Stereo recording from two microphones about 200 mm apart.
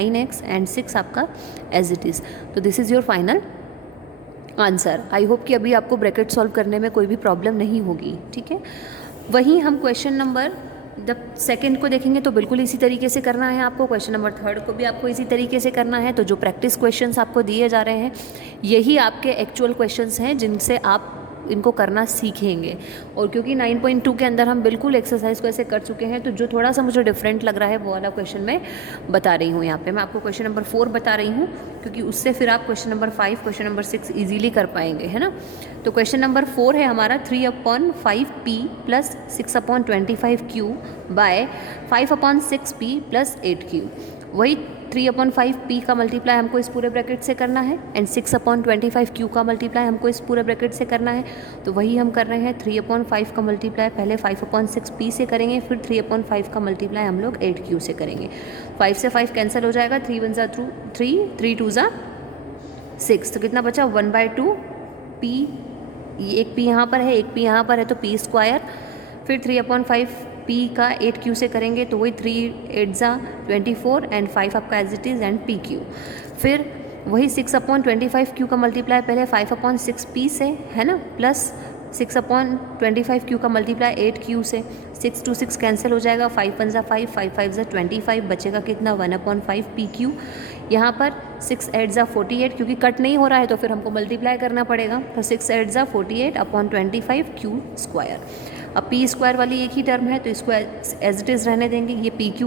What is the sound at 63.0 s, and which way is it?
A woman's voice, 50° right (ahead or behind).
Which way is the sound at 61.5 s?
50° right (ahead or behind).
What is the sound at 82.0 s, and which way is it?
A woman's voice, 50° right (ahead or behind).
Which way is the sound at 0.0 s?
55° right (ahead or behind).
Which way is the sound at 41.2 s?
55° right (ahead or behind).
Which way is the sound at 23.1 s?
45° right (ahead or behind).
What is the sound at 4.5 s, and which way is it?
A woman's voice, 55° right (ahead or behind).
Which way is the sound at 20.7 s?
55° right (ahead or behind).